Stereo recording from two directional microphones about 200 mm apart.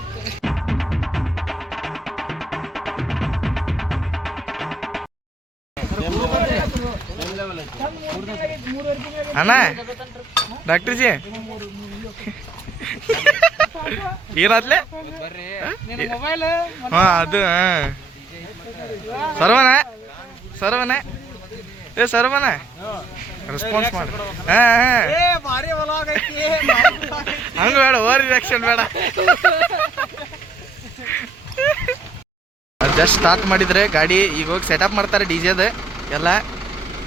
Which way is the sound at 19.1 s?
5° left (ahead or behind).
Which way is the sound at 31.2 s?
5° left (ahead or behind).